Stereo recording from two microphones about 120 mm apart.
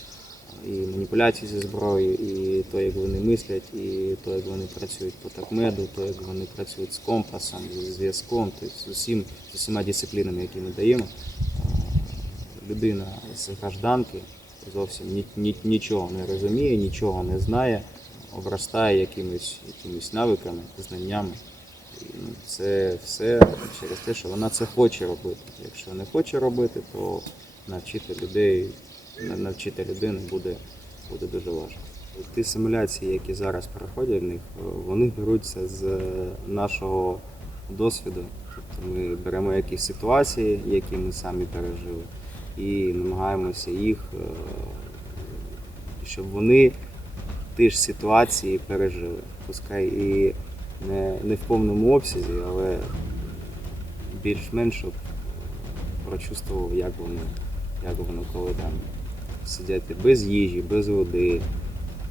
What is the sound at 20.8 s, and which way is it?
Speech, 25° left (ahead or behind).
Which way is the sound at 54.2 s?
5° left (ahead or behind).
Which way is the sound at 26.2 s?
Centre (ahead or behind).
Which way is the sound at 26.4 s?
25° left (ahead or behind).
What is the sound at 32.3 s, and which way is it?
Speech, 5° left (ahead or behind).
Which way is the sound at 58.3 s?
15° left (ahead or behind).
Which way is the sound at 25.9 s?
20° left (ahead or behind).